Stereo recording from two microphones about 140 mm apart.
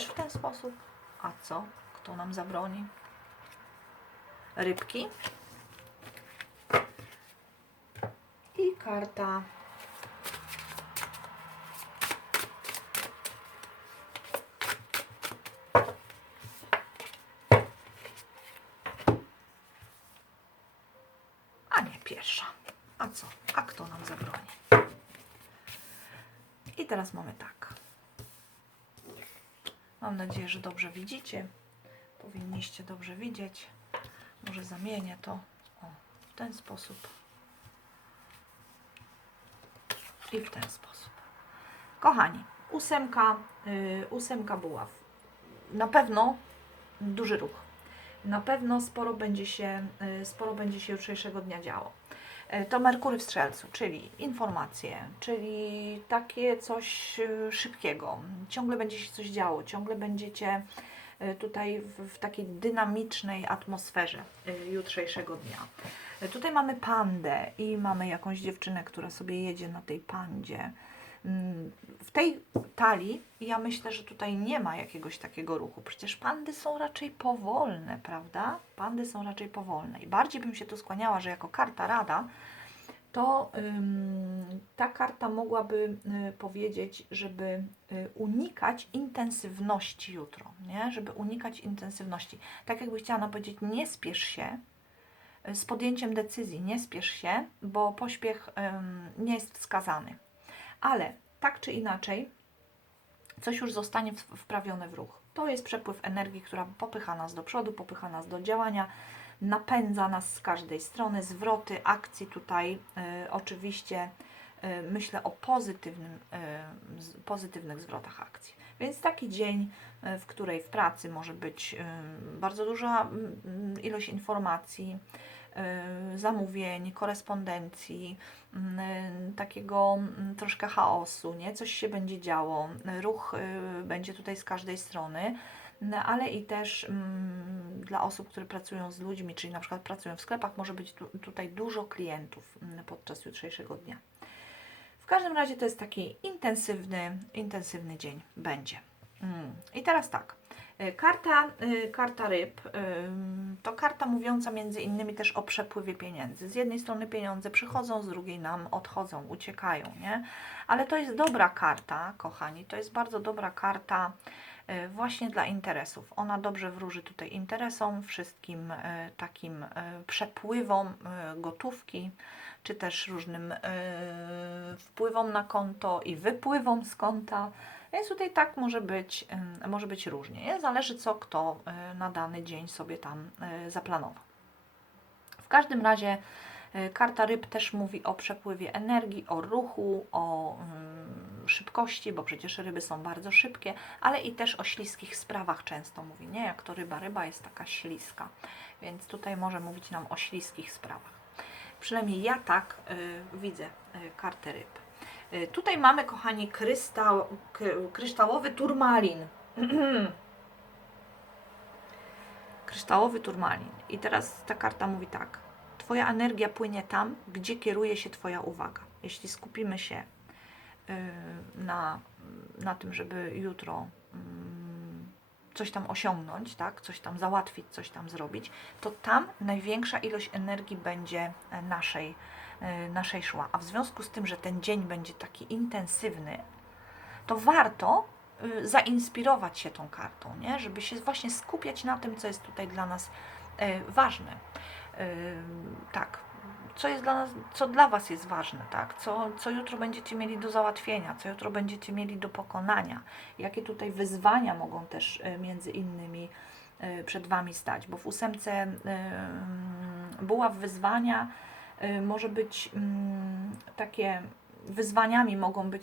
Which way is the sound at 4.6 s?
5° left (ahead or behind).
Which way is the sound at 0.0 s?
5° left (ahead or behind).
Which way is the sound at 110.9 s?
15° right (ahead or behind).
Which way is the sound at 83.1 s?
20° right (ahead or behind).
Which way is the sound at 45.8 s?
5° right (ahead or behind).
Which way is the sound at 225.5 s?
5° right (ahead or behind).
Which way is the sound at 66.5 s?
15° right (ahead or behind).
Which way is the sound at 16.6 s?
10° right (ahead or behind).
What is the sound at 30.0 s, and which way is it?
Speech, 5° right (ahead or behind).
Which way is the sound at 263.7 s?
15° right (ahead or behind).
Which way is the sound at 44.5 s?
15° right (ahead or behind).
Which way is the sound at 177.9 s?
10° right (ahead or behind).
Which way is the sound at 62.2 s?
5° right (ahead or behind).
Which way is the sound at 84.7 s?
20° right (ahead or behind).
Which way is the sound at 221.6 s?
10° right (ahead or behind).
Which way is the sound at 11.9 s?
Centre (ahead or behind).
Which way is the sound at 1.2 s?
5° left (ahead or behind).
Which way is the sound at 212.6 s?
Centre (ahead or behind).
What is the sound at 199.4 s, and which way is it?
A woman's voice, 5° right (ahead or behind).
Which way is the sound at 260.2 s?
10° right (ahead or behind).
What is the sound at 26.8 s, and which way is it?
A woman's voice, 15° right (ahead or behind).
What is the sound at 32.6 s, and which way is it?
Speech, centre (ahead or behind).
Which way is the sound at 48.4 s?
15° right (ahead or behind).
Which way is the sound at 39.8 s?
15° left (ahead or behind).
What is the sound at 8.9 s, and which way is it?
Speech, 10° left (ahead or behind).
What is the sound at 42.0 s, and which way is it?
A woman's voice, 10° right (ahead or behind).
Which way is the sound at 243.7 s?
Centre (ahead or behind).